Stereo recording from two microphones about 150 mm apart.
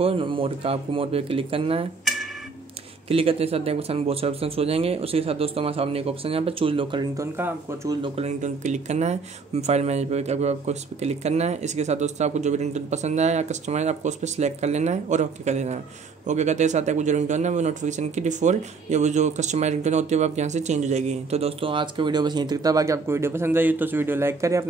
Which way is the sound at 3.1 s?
40° right (ahead or behind).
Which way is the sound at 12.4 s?
50° right (ahead or behind).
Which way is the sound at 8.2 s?
50° right (ahead or behind).